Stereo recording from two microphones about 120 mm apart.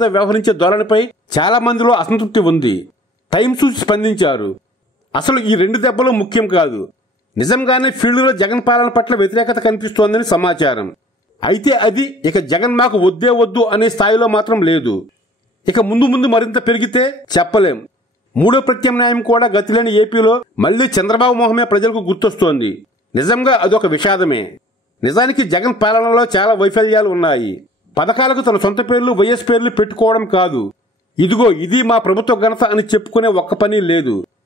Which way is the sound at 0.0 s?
35° left (ahead or behind).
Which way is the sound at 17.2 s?
35° left (ahead or behind).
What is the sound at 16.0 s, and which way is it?
A man's voice, 40° left (ahead or behind).